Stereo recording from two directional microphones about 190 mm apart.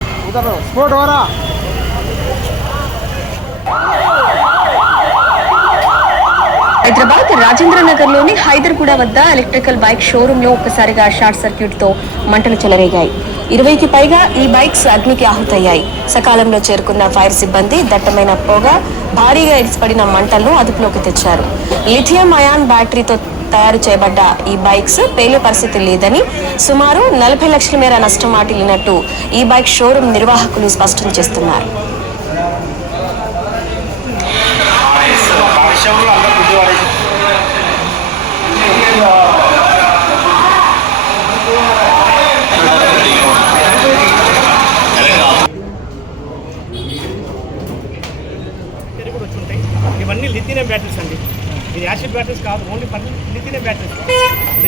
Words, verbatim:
उधर स्पोर्ट हो रहा హైదరాబాద్ రాజేంద్రనగర్లోని హైదర్గూడ వద్ద ఎలక్ట్రికల్ బైక్ షోరూంలో ఒక్కసారిగా షార్ట్ సర్క్యూట్తో మంటలు చెలరేగాయి. ఇరవైకి పైగా ఈ బైక్స్ అగ్నికి ఆహుతయ్యాయి. సకాలంలో చేరుకున్న ఫైర్ సిబ్బంది దట్టమైన పొగ, భారీగా ఎగిసిపడిన మంటలను అదుపులోకి తెచ్చారు. లిథియం అయాన్ బ్యాటరీతో తయారు చేయబడ్డ ఈ బైక్స్ పేలే పరిస్థితి లేదని, సుమారు నలభై లక్షల మేర నష్టం వాటిల్లినట్టు ఈ బైక్ షోరూం నిర్వాహకులు స్పష్టం చేస్తున్నారు. ఇవన్నీ లిథియం బ్యాటరీస్ అండి. ఇది యాసిడ్ బ్యాటరీస్ కాదు, ఓన్లీ లిథియం బ్యాటరీస్.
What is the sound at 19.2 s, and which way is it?
A woman's voice, 35° right (ahead or behind).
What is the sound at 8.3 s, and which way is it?
A woman's voice, 20° right (ahead or behind).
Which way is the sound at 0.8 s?
15° right (ahead or behind).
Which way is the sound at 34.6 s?
35° right (ahead or behind).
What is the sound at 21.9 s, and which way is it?
A woman's voice, 35° right (ahead or behind).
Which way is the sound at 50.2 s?
Centre (ahead or behind).